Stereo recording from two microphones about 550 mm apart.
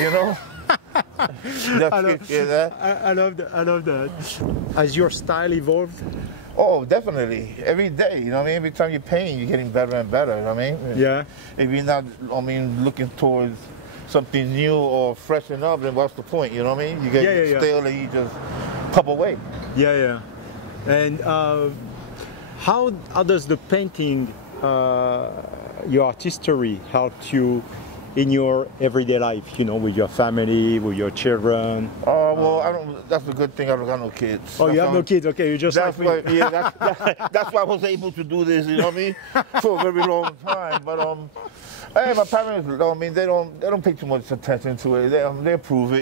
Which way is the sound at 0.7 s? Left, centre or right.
Left.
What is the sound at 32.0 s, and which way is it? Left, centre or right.
Speech, right.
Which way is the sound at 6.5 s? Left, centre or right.
Right.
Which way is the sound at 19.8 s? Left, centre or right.
Left.